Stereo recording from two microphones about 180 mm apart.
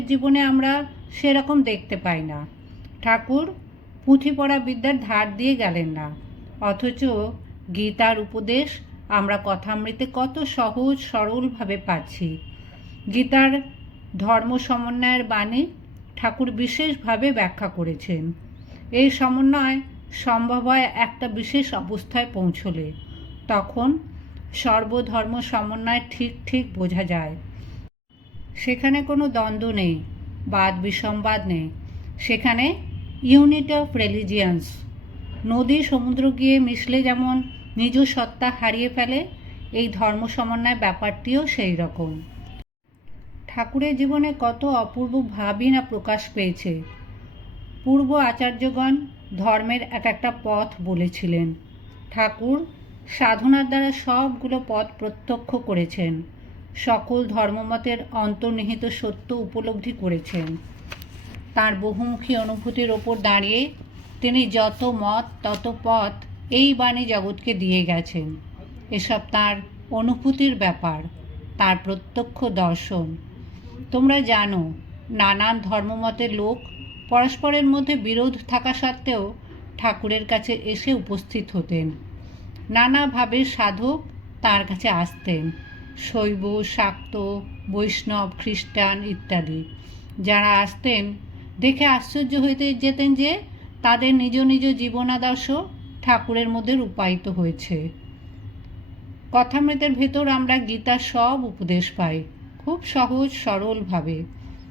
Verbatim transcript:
জীবনে আমরা সেরকম দেখতে পাই না। ঠাকুর পুঁথি পড়া বিদ্যার ধার দিয়ে গেলেন না, অথচ গীতার উপদেশ আমরা কথামৃতে কত সহজ সরলভাবে পাচ্ছি। গীতার ধর্ম সমন্বয়ের বাণী ঠাকুর বিশেষভাবে ব্যাখ্যা করেছেন। এই সমন্বয় সম্ভব হয় একটা বিশেষ অবস্থায় পৌঁছলে, তখন সর্বধর্ম সমন্বয় ঠিক ঠিক বোঝা যায়। সেখানে কোনো দ্বন্দ্ব নেই, বাদ বিসম্বাদ নেই, সেখানে ইউনিট অফ রিলিজিয়ান্স। নদী সমুদ্র গিয়ে মিশলে যেমন নিজ সত্তা হারিয়ে ফেলে, এই ধর্ম সমন্বয় ব্যাপারটিও সেই রকম। ঠাকুরের জীবনে কত অপূর্ব ভাবই না প্রকাশ পেয়েছে। পূর্ব আচার্যগণ ধর্মের এক একটা পথ বলেছিলেন, ঠাকুর সাধনার দ্বারা সবগুলো পথ প্রত্যক্ষ করেছেন, সকল ধর্মমতের অন্তর্নিহিত সত্য উপলব্ধি করেছেন। তার বহুমুখী অনুভূতির ওপর দাঁড়িয়ে তিনি যত মত তত পথ এই বাণী জগৎকে দিয়ে গেছেন। এসব তার অনুভূতির ব্যাপার, তার প্রত্যক্ষ দর্শন। তোমরা জানো, নানান ধর্মমতের লোক পরস্পরের মধ্যে বিরোধ থাকা সত্ত্বেও ঠাকুরের কাছে এসে উপস্থিত হতেন। নানাভাবে সাধক তার কাছে আসতেন, শৈব, শাক্ত, বৈষ্ণব, খ্রিস্টান ইত্যাদি। যারা আসতেন দেখে আশ্চর্য হইতে যেতেন যে তাদের নিজ নিজ জীবনাদর্শ ঠাকুরের মধ্যে রূপায়িত হয়েছে। কথামৃতের ভেতর আমরা গীতার সব উপদেশ পাই, খুব সহজ সরলভাবে।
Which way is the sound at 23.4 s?
45° right (ahead or behind).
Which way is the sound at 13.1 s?
45° right (ahead or behind).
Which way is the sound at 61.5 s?
45° right (ahead or behind).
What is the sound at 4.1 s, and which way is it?
A woman's voice, 45° right (ahead or behind).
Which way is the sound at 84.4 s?
35° right (ahead or behind).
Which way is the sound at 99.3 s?
35° right (ahead or behind).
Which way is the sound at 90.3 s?
35° right (ahead or behind).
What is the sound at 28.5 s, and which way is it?
Speech, 50° right (ahead or behind).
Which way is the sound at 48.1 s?
45° right (ahead or behind).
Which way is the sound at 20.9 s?
45° right (ahead or behind).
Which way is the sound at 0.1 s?
45° right (ahead or behind).